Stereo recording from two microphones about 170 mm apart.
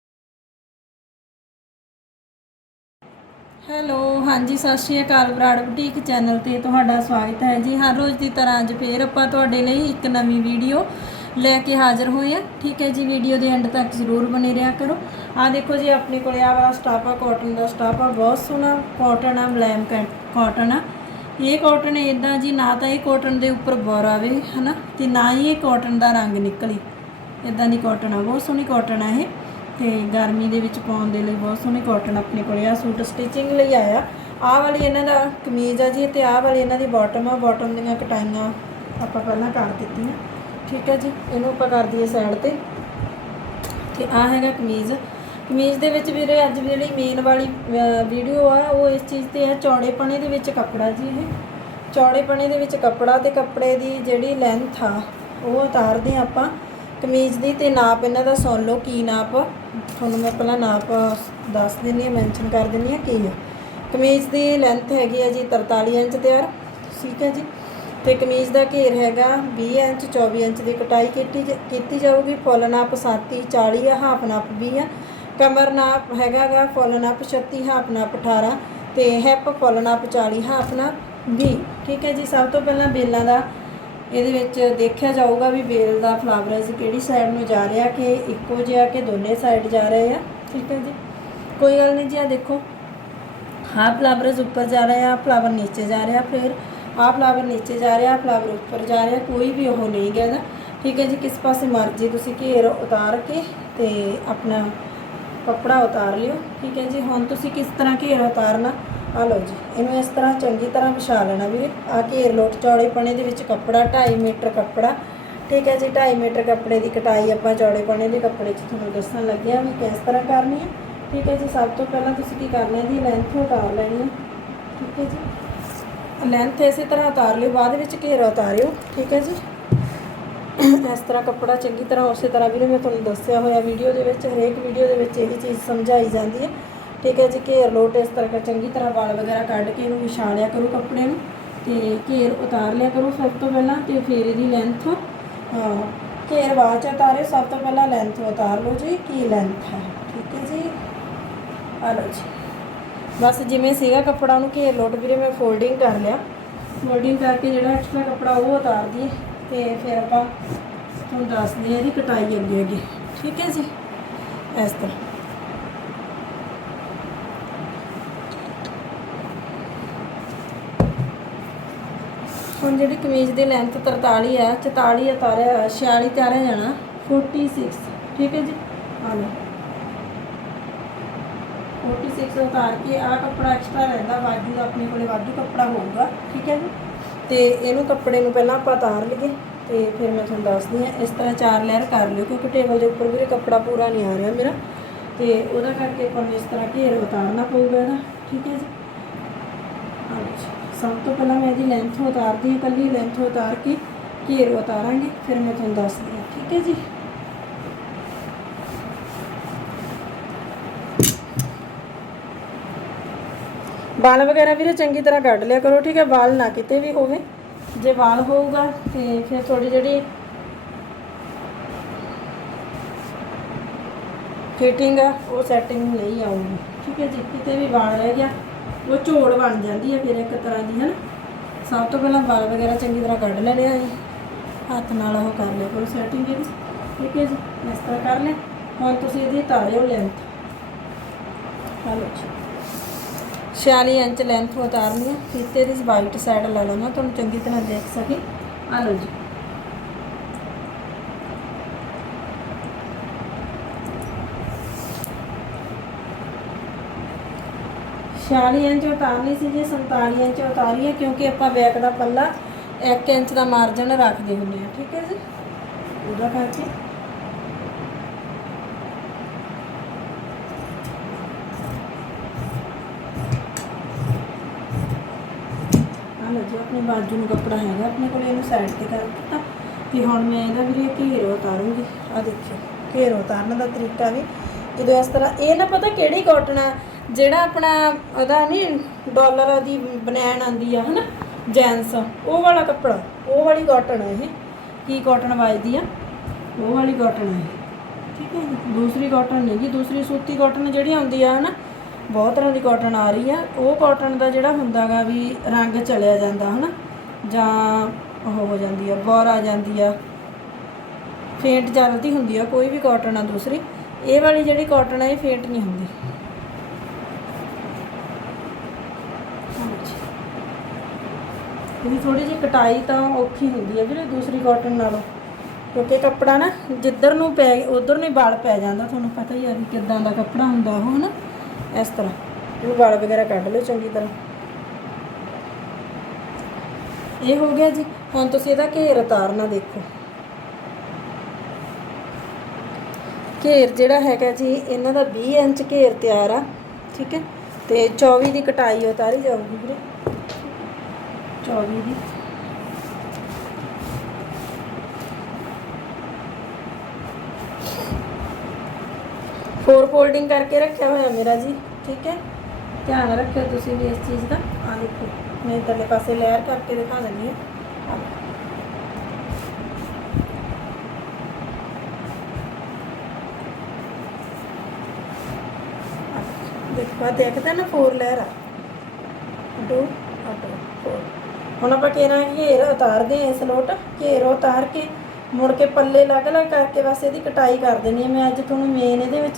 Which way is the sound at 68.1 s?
20° left (ahead or behind).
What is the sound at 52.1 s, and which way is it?
Speech, 25° left (ahead or behind).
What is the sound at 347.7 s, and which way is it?
A woman's voice, 15° left (ahead or behind).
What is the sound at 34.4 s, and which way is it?
A woman's voice, 30° left (ahead or behind).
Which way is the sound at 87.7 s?
30° left (ahead or behind).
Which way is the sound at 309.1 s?
30° left (ahead or behind).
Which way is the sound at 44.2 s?
30° left (ahead or behind).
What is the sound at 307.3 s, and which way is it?
A woman's voice, 30° left (ahead or behind).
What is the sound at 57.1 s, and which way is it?
Speech, 25° left (ahead or behind).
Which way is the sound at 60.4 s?
25° left (ahead or behind).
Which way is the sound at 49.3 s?
30° left (ahead or behind).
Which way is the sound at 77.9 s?
25° left (ahead or behind).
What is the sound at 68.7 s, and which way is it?
A woman's voice, 25° left (ahead or behind).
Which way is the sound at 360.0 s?
20° left (ahead or behind).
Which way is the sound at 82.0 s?
30° left (ahead or behind).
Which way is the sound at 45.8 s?
30° left (ahead or behind).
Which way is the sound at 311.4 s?
30° left (ahead or behind).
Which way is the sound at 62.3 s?
25° left (ahead or behind).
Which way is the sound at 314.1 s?
30° left (ahead or behind).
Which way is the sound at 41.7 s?
25° left (ahead or behind).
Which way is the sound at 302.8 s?
30° left (ahead or behind).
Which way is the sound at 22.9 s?
25° left (ahead or behind).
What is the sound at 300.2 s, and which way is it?
A woman's voice, 30° left (ahead or behind).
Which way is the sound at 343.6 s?
20° left (ahead or behind).